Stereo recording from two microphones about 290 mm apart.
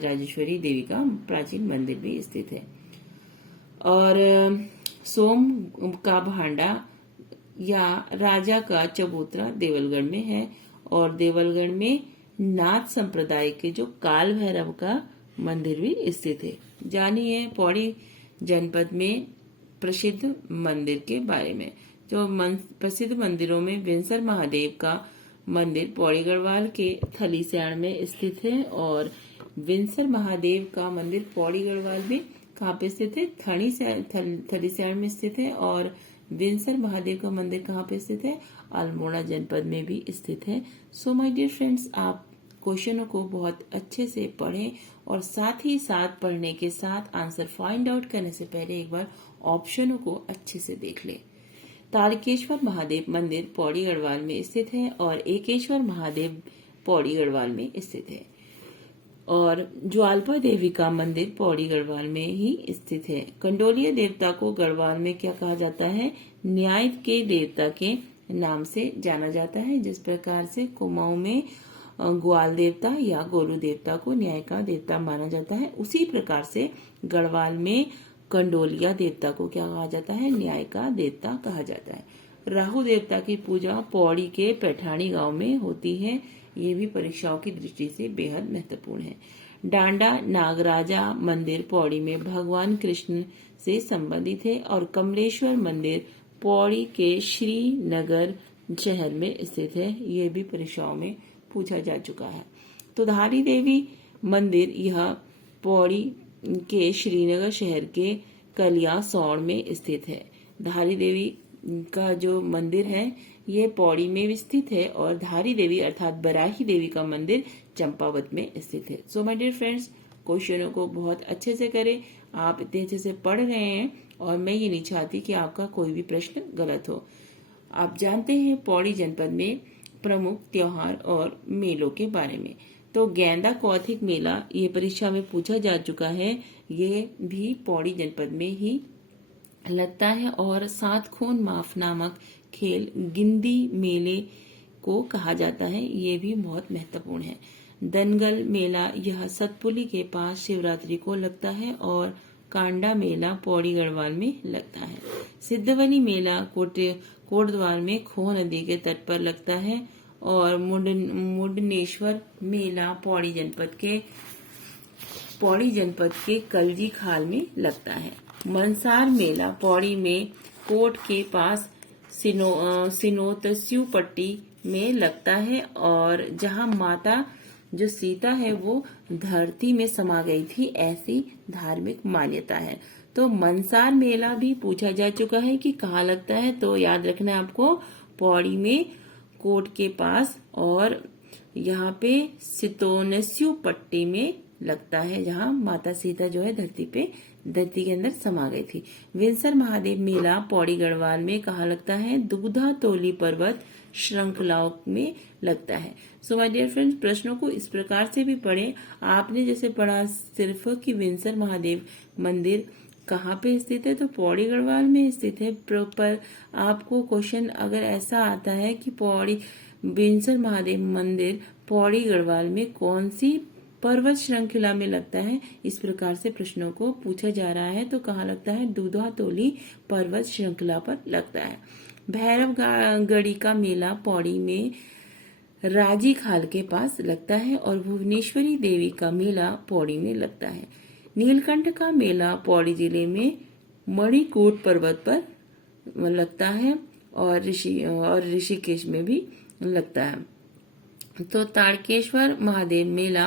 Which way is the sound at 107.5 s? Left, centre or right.
Right.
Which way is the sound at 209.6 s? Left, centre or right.
Right.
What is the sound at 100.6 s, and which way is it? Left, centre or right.
Speech, right.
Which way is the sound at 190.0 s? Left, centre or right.
Right.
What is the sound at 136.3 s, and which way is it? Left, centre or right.
Speech, right.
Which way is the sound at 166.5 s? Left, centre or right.
Right.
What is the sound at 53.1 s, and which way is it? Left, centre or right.
Speech, right.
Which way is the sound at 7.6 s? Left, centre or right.
Right.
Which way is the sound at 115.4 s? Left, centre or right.
Right.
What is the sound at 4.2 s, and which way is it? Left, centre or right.
Speech, right.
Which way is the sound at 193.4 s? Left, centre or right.
Right.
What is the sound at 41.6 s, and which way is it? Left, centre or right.
A woman's voice, right.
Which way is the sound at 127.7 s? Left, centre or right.
Right.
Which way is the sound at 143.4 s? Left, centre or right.
Right.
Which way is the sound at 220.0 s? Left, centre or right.
Right.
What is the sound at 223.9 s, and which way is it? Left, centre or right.
Speech, right.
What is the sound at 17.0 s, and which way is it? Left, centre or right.
Speech, right.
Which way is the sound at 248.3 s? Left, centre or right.
Right.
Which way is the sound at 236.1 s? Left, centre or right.
Right.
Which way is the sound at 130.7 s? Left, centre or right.
Right.